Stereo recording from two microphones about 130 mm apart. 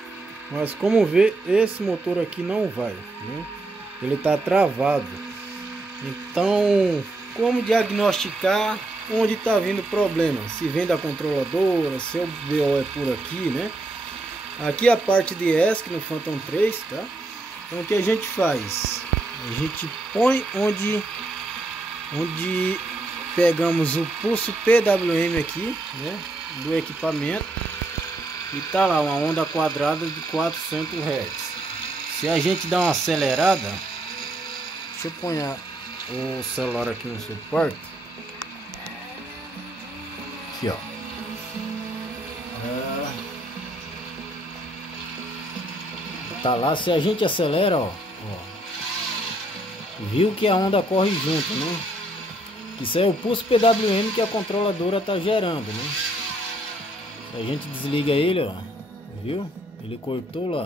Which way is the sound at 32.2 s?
Centre (ahead or behind).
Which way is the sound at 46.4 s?
40° left (ahead or behind).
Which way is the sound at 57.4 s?
45° left (ahead or behind).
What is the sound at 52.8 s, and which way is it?
Speech, 40° left (ahead or behind).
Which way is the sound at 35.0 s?
25° left (ahead or behind).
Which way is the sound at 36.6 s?
5° right (ahead or behind).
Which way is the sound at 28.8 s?
Centre (ahead or behind).